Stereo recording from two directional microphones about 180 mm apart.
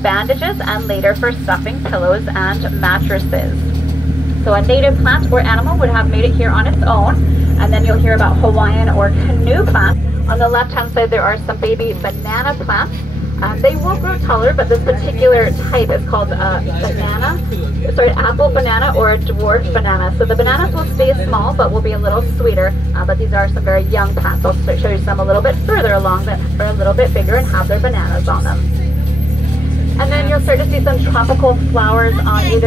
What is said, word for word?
bandages, and later for stuffing pillows and mattresses. So a native plant or animal would have made it here on its own, and then you'll hear about Hawaiian or canoe plants. On the left-hand side, there are some baby banana plants. Um, they will grow taller, but this particular type is called a banana, sorry, apple banana or a dwarf banana. So the bananas will stay small, but will be a little sweeter. Uh, but these are some very young plants. I'll show you some a little bit further along that are a little bit bigger and have their bananas on them. And then you'll start to see some tropical flowers on either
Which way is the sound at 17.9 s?
30° left (ahead or behind).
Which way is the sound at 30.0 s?
10° left (ahead or behind).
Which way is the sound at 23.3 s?
20° left (ahead or behind).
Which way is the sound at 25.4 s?
15° left (ahead or behind).